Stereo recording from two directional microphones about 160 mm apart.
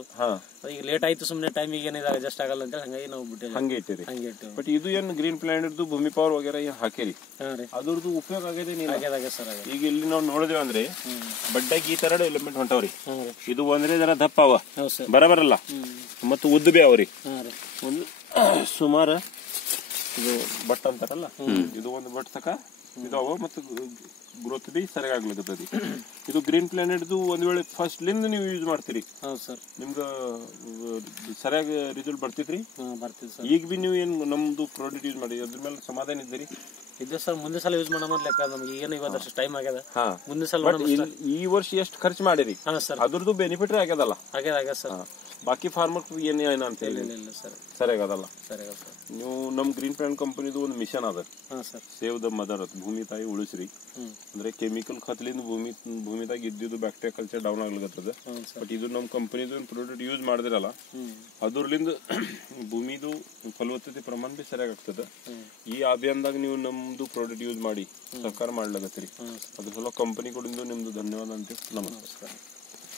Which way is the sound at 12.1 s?
30° left (ahead or behind).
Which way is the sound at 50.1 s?
20° left (ahead or behind).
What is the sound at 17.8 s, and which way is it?
Speech, 40° left (ahead or behind).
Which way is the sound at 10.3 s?
5° right (ahead or behind).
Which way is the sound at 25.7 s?
5° left (ahead or behind).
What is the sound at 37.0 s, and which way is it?
Speech, 15° left (ahead or behind).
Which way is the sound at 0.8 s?
5° left (ahead or behind).